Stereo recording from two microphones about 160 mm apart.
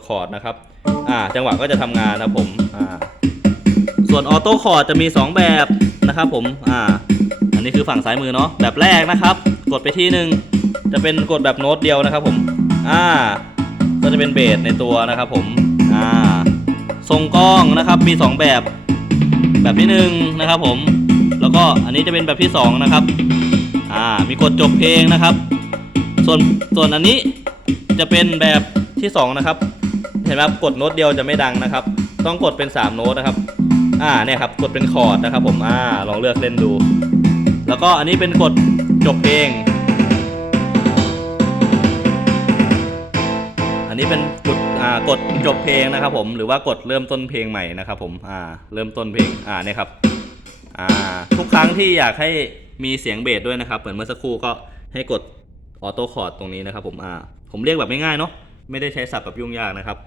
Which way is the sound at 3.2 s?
60° left (ahead or behind).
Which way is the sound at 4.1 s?
5° right (ahead or behind).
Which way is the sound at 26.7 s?
5° right (ahead or behind).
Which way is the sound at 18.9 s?
50° left (ahead or behind).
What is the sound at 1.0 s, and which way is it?
Music, 5° right (ahead or behind).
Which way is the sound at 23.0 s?
50° left (ahead or behind).